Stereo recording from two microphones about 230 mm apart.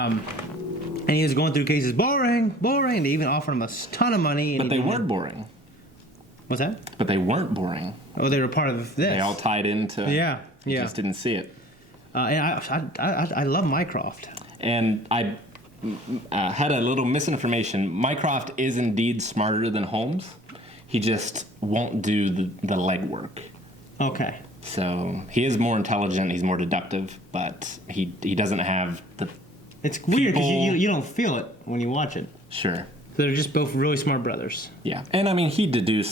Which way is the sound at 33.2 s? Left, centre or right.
Left.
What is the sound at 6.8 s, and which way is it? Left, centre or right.
Speech, right.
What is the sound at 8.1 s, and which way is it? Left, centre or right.
Speech, left.